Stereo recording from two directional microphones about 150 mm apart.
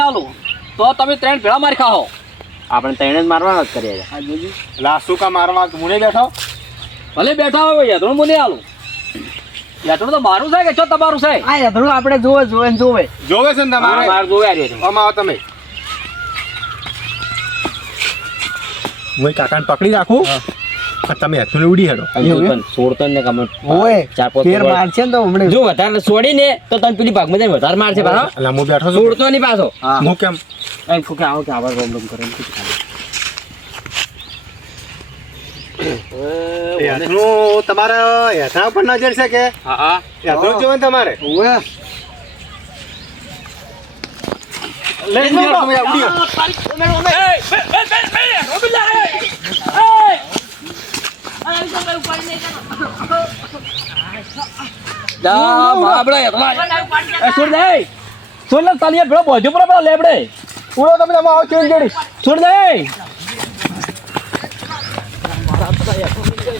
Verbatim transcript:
ચાલો તો તમે ત્રણ ભેળા મારી ખાઓ. આપણે ત્રણ જ મારવાના જ કરીએ. હા જોજી લાસુ કા મારવા મુને બેઠો ભલે બેઠા હોય યાદરો મુને આલો. યાદરો તો મારું છે કે છો તમારું છે? આ યાદરો આપણે જોવે જોવે જોવે જોવે છે ને તમારે માર જોવે આર્યો આમાં તમે ઓય કાકાને પકડી રાખું તમે હેઠું ઉડી હેડો પણ છોડતો ને કમ ઓય ચાર પાંચ ફેર મારશે ને તો હમણે જો વધારે છોડીને તો તને પેલી ભાગમાં જઈને વધારે મારશે બરાબર. એટલે હું બેઠો છું છોડતો નહીં પાછો. હું કેમ એમ કે આવો કે આવા રોમ રોમ કરે ને કીધું એ હેઠું તમારે હેઠા ઉપર નજર છે કે? હા હા હેઠું જોવે તમારે ઓય લે લે તમે ઉડી એ રોબિલા એ જા બાબડા એટલા એ છોડ દે છોડ લે તાલિયા ભેળો બોજો પર પેલા લેબડે પૂરો તમે આવો ચેન જોડી છોડ દે મારા તો યાર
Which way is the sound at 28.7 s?
40° left (ahead or behind).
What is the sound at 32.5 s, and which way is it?
Wild animals, 10° right (ahead or behind).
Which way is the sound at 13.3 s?
30° left (ahead or behind).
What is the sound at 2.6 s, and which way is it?
Speech, 5° left (ahead or behind).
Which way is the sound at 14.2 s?
15° left (ahead or behind).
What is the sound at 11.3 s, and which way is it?
Speech, 5° right (ahead or behind).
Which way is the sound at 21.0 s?
40° left (ahead or behind).